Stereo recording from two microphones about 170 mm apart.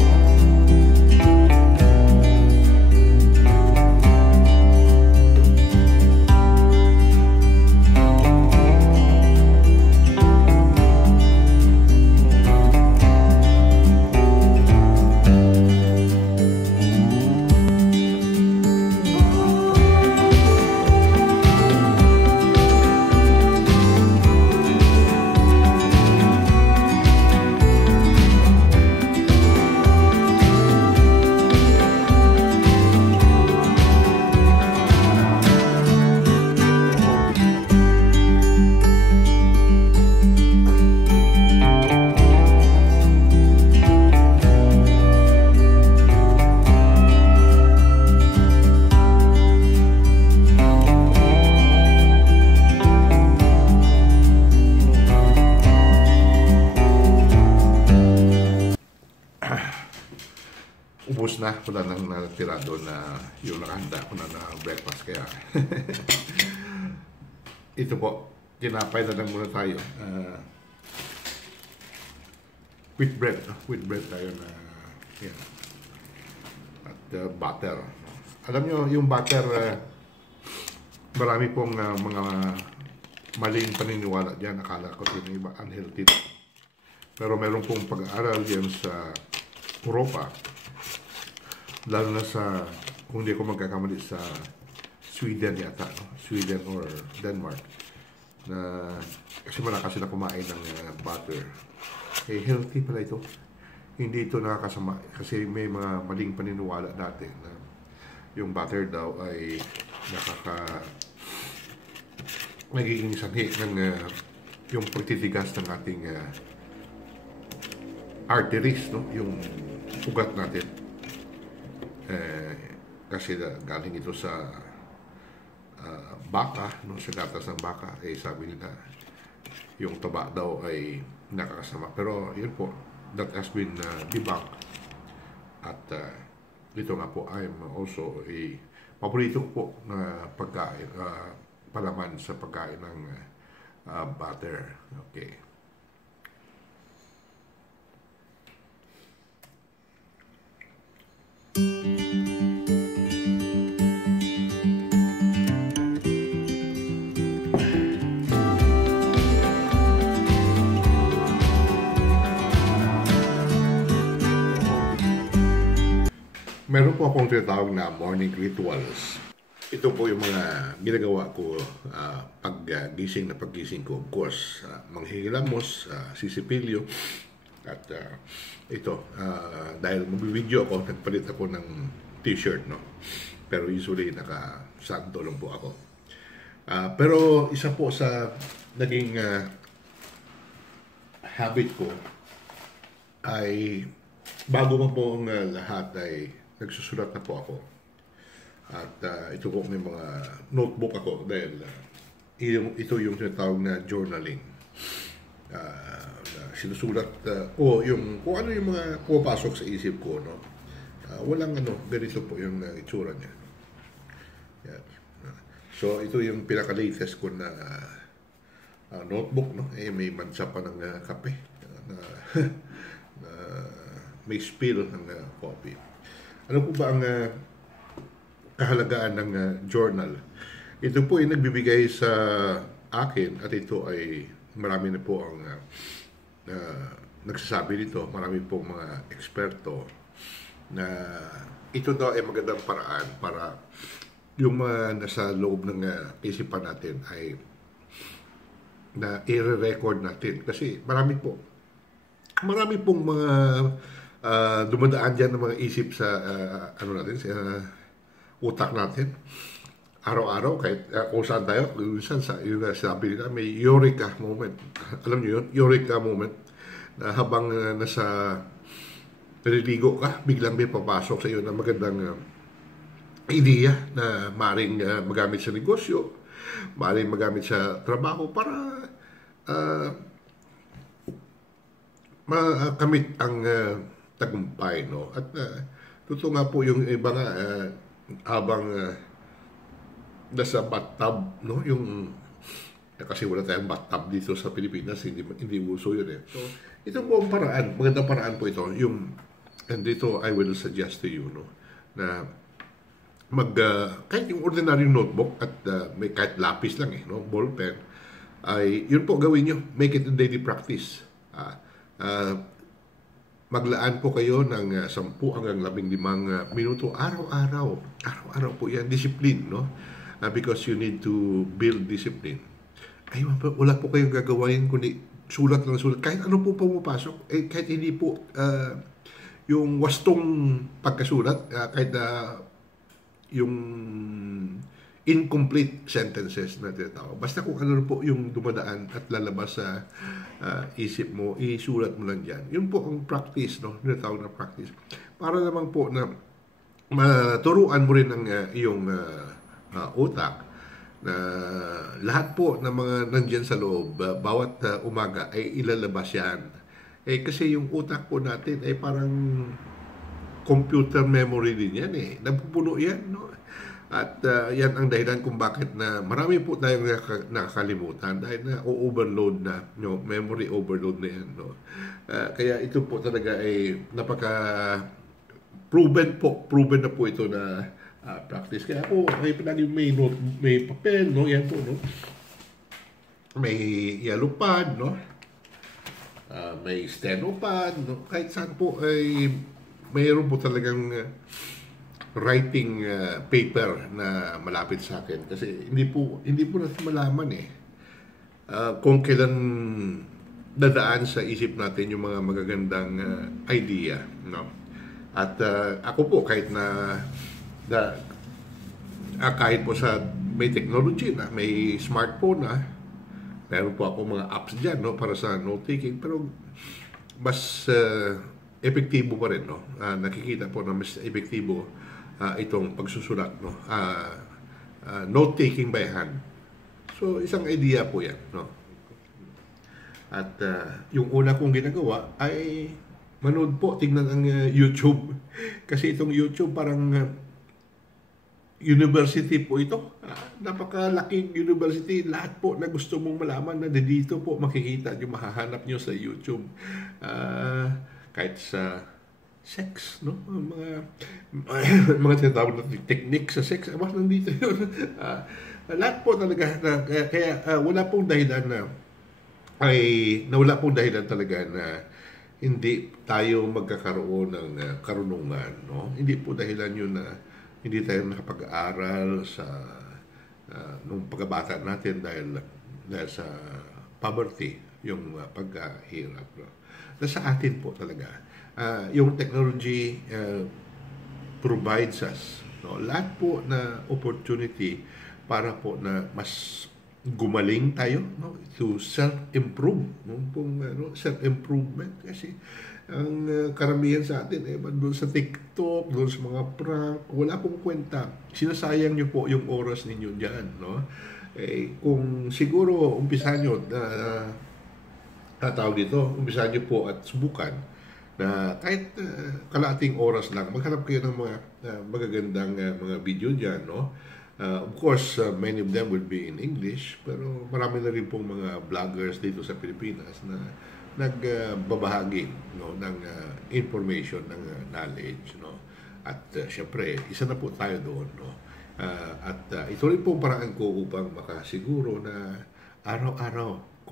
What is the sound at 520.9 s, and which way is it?
A man's voice, 5° right (ahead or behind).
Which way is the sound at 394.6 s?
Centre (ahead or behind).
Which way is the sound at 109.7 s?
40° left (ahead or behind).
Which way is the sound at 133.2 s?
10° right (ahead or behind).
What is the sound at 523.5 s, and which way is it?
A man's voice, 5° right (ahead or behind).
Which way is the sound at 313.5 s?
Centre (ahead or behind).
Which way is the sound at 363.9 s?
5° right (ahead or behind).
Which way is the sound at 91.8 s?
5° right (ahead or behind).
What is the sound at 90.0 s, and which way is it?
Shuffling cards, 40° left (ahead or behind).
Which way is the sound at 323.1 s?
5° right (ahead or behind).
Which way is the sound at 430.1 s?
Centre (ahead or behind).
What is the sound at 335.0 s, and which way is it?
A man's voice, 5° right (ahead or behind).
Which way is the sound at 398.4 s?
Centre (ahead or behind).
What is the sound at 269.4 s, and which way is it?
Speech, 5° right (ahead or behind).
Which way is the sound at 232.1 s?
5° right (ahead or behind).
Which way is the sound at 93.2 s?
10° right (ahead or behind).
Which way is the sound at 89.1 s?
45° left (ahead or behind).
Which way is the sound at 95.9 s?
40° left (ahead or behind).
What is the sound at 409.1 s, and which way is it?
A man's voice, 5° right (ahead or behind).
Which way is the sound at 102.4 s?
15° right (ahead or behind).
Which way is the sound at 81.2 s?
10° right (ahead or behind).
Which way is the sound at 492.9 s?
5° right (ahead or behind).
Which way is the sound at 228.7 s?
5° right (ahead or behind).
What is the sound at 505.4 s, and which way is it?
Speech, 5° right (ahead or behind).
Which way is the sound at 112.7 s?
10° right (ahead or behind).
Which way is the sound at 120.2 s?
10° right (ahead or behind).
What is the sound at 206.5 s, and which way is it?
A man's voice, 5° right (ahead or behind).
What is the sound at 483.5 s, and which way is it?
A man's voice, 5° right (ahead or behind).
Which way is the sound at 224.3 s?
5° right (ahead or behind).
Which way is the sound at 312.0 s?
Centre (ahead or behind).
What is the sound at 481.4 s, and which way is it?
A man's voice, 5° right (ahead or behind).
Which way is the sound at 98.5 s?
10° right (ahead or behind).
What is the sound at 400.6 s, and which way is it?
A man's voice, centre (ahead or behind).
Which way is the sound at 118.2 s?
10° right (ahead or behind).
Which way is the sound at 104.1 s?
15° right (ahead or behind).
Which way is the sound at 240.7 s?
5° right (ahead or behind).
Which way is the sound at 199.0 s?
5° right (ahead or behind).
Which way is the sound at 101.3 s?
40° left (ahead or behind).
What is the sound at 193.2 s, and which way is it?
A man's voice, 5° right (ahead or behind).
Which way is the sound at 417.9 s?
Centre (ahead or behind).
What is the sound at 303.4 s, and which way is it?
A man's voice, centre (ahead or behind).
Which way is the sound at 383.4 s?
5° right (ahead or behind).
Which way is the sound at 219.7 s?
5° right (ahead or behind).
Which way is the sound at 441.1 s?
5° right (ahead or behind).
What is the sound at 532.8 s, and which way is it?
A man's voice, 5° right (ahead or behind).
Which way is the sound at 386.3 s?
5° right (ahead or behind).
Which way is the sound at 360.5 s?
5° right (ahead or behind).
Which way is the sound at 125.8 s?
10° right (ahead or behind).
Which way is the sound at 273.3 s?
5° right (ahead or behind).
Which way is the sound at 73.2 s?
10° right (ahead or behind).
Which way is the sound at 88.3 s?
40° left (ahead or behind).